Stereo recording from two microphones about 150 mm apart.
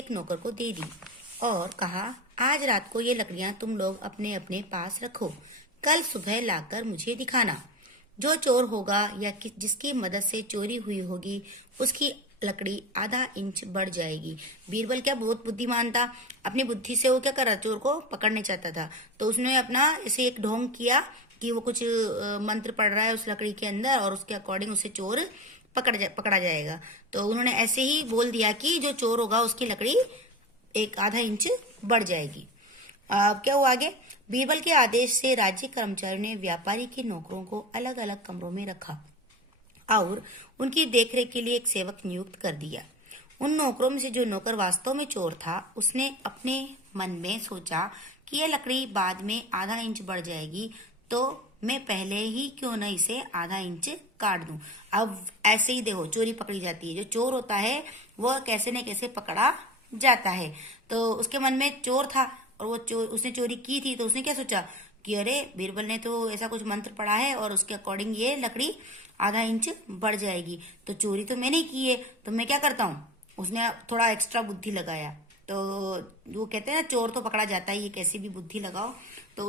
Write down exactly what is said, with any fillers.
एक नौकर को दे दी और कहा, आज रात को ये लकड़ियां तुम लोग अपने अपने पास रखो, कल सुबह लाकर मुझे दिखाना। जो चोर होगा या जिसकी मदद से चोरी हुई होगी उसकी लकड़ी आधा इंच बढ़ जाएगी। बीरबल क्या बहुत बुद्धिमान था, अपनी बुद्धि से वो क्या कर रहा, चोर को पकड़ने चाहता था। तो उसने अपना इसे एक ढोंग किया कि वो कुछ मंत्र पढ़ रहा है उस लकड़ी के अंदर और उसके अकॉर्डिंग उसे चोर पकड़ जा, पकड़ा जाएगा। तो उन्होंने ऐसे ही बोल दिया कि जो चोर होगा उसकी लकड़ी एक आधा इंच बढ़ जाएगी। अब क्या हुआ आगे, बीरबल के आदेश से राज्य कर्मचारियों ने व्यापारी के नौकरों को अलग अलग कमरों में रखा और उनकी देखरेख के लिए एक सेवक नियुक्त कर दिया। उन नौकरों में से जो नौकर वास्तव में चोर था उसने अपने मन में सोचा कि यह लकड़ी बाद में आधा इंच बढ़ जाएगी, तो मैं पहले ही क्यों न इसे आधा इंच काट दूं। अब ऐसे ही देखो चोरी पकड़ी जाती है, जो चोर होता है वो कैसे न कैसे पकड़ा जाता है। तो उसके मन में चोर था और वो चोर उसने चोरी की थी, तो उसने क्या सोचा कि अरे बीरबल ने तो ऐसा कुछ मंत्र पढ़ा है और उसके अकॉर्डिंग ये लकड़ी आधा इंच बढ़ जाएगी, तो चोरी तो मैंने की है, तो मैं क्या करता हूँ, उसने थोड़ा एक्स्ट्रा बुद्धि लगाया। तो वो कहते हैं ना चोर तो पकड़ा जाता है, ये कैसी भी बुद्धि लगाओ। तो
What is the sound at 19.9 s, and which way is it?
A woman's voice, 60° right (ahead or behind).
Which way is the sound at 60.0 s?
50° right (ahead or behind).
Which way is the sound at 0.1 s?
65° right (ahead or behind).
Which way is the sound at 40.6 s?
55° right (ahead or behind).